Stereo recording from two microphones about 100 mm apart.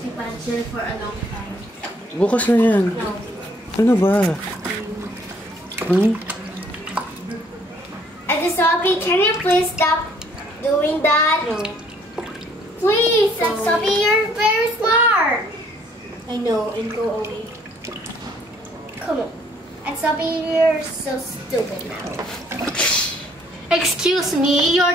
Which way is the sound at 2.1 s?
15° left (ahead or behind).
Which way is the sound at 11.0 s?
20° left (ahead or behind).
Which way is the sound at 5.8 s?
15° right (ahead or behind).